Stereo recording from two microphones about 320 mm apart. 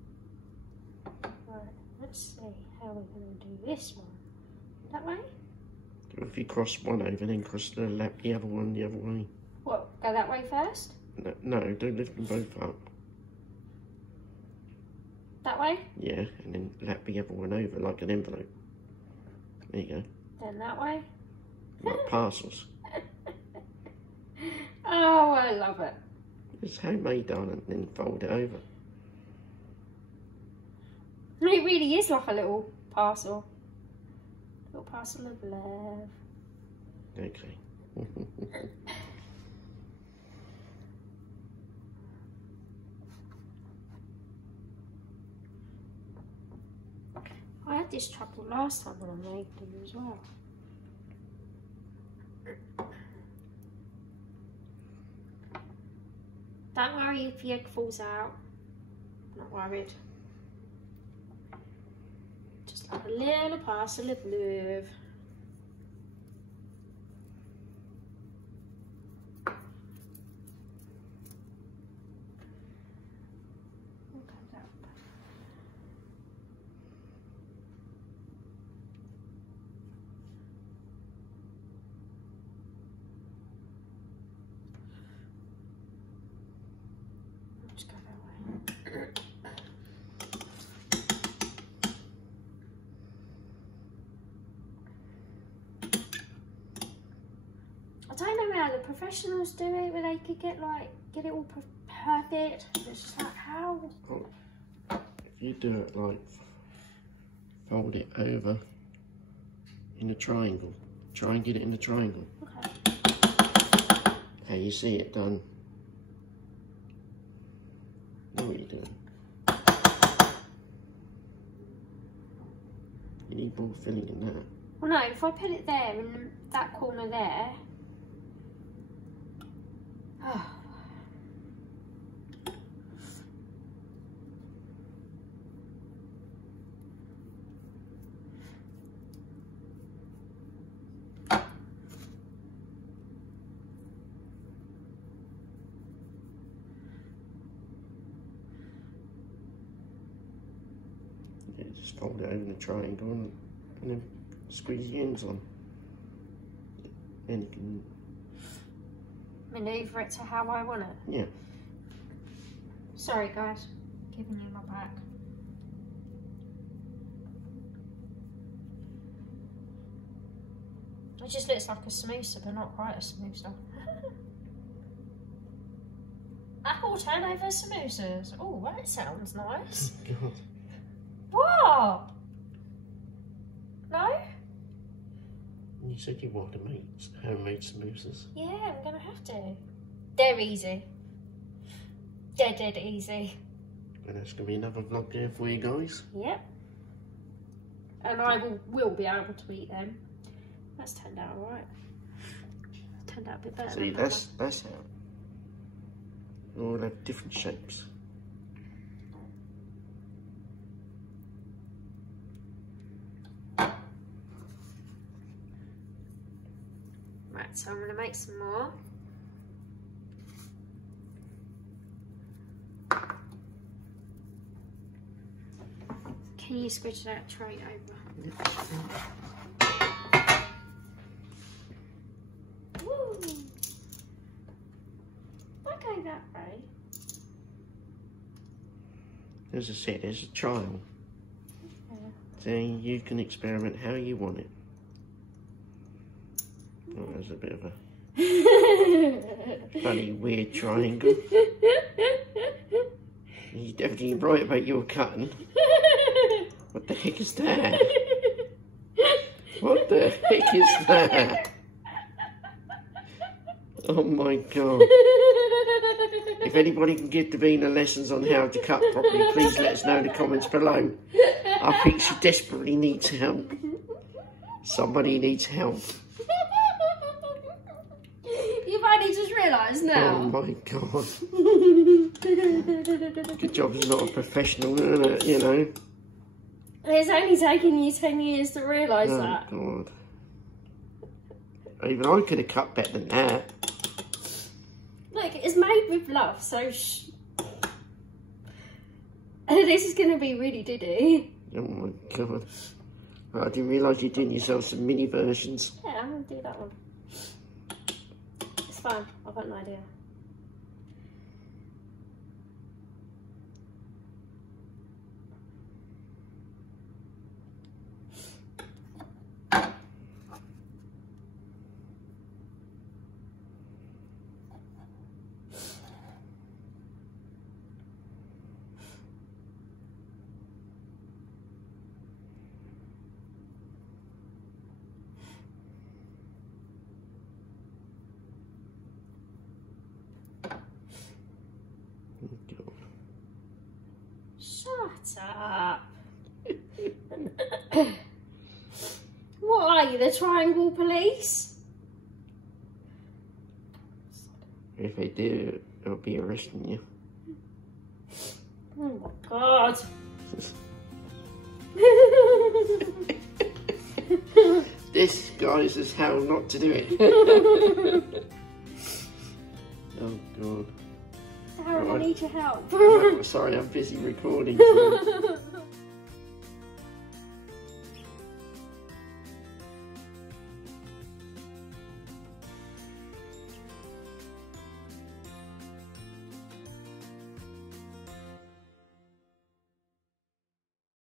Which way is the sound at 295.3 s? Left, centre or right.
Centre.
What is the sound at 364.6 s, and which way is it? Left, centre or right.
Speech, centre.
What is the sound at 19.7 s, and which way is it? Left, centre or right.
Speech, centre.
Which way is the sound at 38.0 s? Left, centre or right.
Centre.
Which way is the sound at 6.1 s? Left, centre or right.
Centre.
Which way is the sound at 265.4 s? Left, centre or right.
Centre.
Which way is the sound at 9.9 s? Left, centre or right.
Centre.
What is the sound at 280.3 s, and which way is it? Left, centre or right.
Speech, centre.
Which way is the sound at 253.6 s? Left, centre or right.
Centre.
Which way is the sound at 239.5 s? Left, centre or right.
Centre.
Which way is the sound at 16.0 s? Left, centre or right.
Centre.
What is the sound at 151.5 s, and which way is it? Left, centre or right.
Speech, centre.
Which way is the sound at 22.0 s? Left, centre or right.
Centre.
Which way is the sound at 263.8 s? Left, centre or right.
Centre.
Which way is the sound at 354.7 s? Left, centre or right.
Centre.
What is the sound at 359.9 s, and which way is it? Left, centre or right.
Music, centre.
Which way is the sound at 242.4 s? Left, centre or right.
Centre.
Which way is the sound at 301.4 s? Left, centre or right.
Centre.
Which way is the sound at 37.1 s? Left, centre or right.
Centre.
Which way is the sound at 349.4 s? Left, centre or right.
Centre.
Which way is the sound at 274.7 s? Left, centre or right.
Centre.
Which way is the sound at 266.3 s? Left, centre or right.
Centre.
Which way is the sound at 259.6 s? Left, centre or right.
Centre.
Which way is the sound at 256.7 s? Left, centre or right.
Centre.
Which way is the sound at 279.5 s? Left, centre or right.
Right.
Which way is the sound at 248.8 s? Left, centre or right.
Centre.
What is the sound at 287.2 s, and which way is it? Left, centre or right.
A woman's voice, centre.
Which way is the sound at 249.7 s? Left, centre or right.
Centre.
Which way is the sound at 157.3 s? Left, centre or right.
Centre.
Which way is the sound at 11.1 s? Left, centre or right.
Centre.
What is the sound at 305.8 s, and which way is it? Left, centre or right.
A woman's voice, centre.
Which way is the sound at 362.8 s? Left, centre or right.
Centre.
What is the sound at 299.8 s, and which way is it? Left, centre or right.
A woman's voice, centre.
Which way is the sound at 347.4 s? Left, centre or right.
Centre.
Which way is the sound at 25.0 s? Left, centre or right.
Centre.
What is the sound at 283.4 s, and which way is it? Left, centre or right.
Speech, centre.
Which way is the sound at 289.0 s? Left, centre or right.
Centre.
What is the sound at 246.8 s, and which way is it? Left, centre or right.
Speech, centre.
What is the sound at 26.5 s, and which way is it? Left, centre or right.
Speech, centre.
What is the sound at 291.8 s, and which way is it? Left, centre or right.
Speech, centre.